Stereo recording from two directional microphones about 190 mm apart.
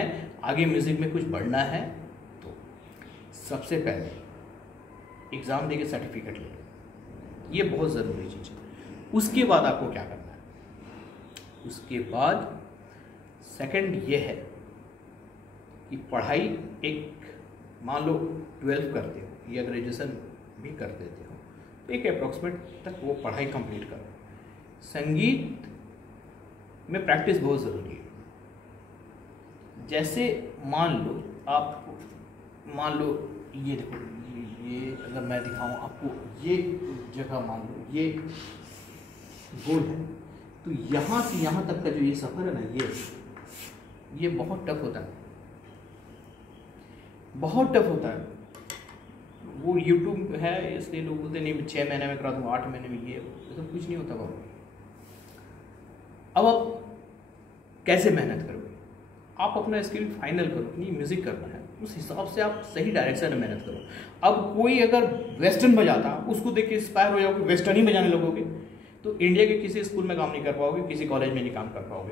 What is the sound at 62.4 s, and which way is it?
A man's voice, 5° right (ahead or behind).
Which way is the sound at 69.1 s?
5° right (ahead or behind).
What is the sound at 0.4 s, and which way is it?
A man's voice, 5° right (ahead or behind).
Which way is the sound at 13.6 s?
5° right (ahead or behind).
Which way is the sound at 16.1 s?
5° right (ahead or behind).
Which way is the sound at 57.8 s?
5° right (ahead or behind).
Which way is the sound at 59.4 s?
5° right (ahead or behind).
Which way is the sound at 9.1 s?
5° right (ahead or behind).